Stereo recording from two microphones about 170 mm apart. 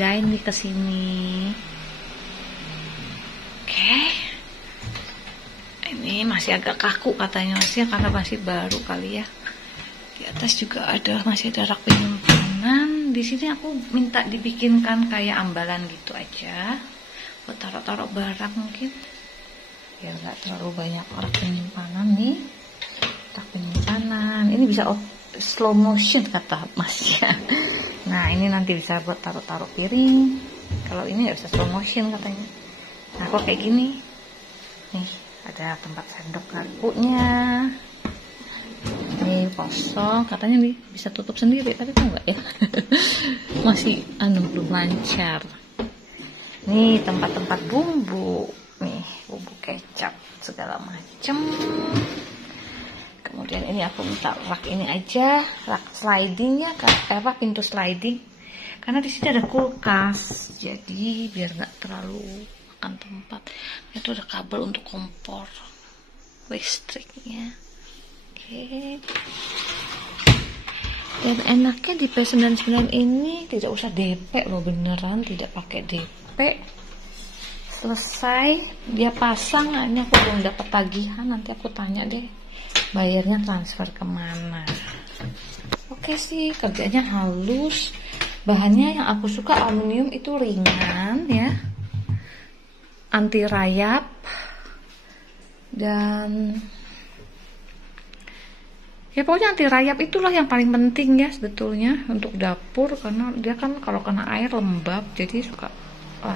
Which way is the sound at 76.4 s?
20° right (ahead or behind).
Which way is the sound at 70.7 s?
40° right (ahead or behind).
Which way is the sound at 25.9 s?
25° right (ahead or behind).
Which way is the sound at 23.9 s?
15° right (ahead or behind).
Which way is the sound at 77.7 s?
15° right (ahead or behind).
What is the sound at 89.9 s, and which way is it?
A woman's voice, 40° right (ahead or behind).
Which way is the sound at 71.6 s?
20° right (ahead or behind).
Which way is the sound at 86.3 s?
30° right (ahead or behind).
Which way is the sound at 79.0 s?
30° right (ahead or behind).